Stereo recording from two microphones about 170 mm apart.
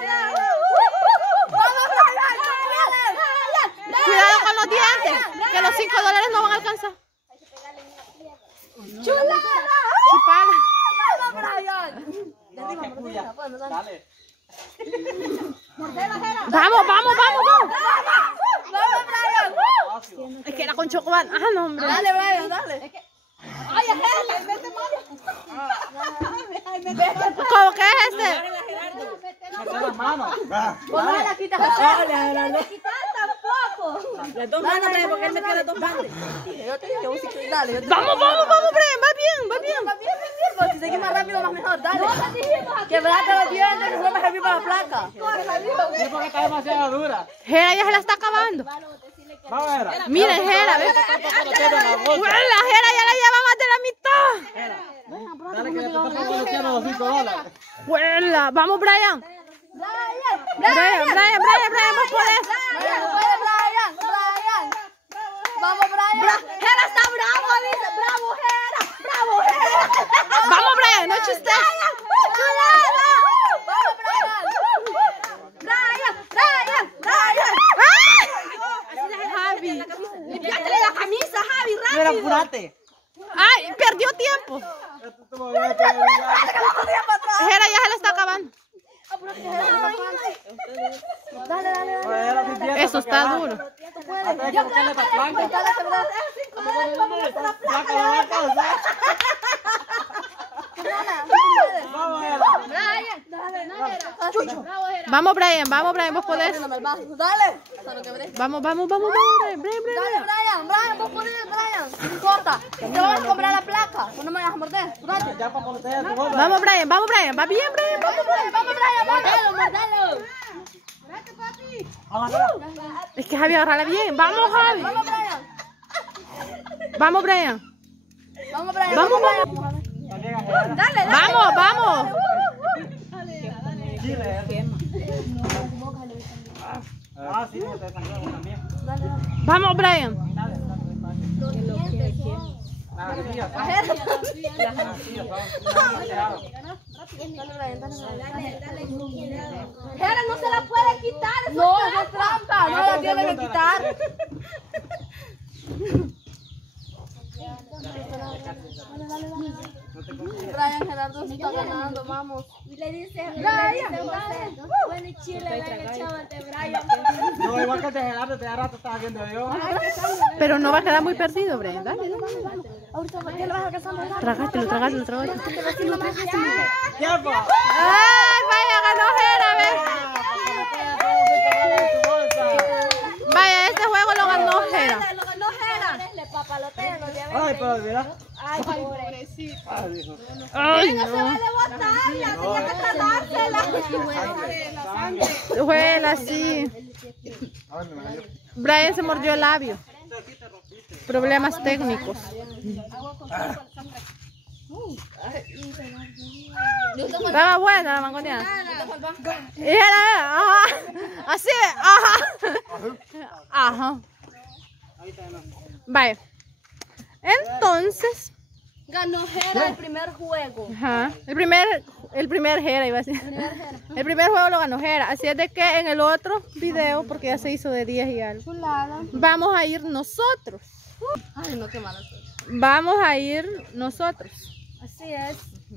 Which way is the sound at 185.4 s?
15° left (ahead or behind).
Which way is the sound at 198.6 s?
10° right (ahead or behind).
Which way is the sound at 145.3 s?
25° right (ahead or behind).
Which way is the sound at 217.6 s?
5° right (ahead or behind).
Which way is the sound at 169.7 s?
15° right (ahead or behind).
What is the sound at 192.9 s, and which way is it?
Speech, 15° left (ahead or behind).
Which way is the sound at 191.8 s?
40° left (ahead or behind).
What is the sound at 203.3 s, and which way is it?
Speech, 15° left (ahead or behind).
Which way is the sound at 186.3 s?
25° right (ahead or behind).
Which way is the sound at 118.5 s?
5° right (ahead or behind).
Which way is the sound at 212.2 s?
10° right (ahead or behind).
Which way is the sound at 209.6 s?
10° right (ahead or behind).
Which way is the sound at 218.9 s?
45° left (ahead or behind).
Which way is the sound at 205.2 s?
50° right (ahead or behind).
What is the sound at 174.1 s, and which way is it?
A woman's voice, 10° right (ahead or behind).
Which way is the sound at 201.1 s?
5° right (ahead or behind).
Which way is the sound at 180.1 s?
15° left (ahead or behind).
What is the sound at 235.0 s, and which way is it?
Speech, 10° left (ahead or behind).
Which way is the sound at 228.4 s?
5° left (ahead or behind).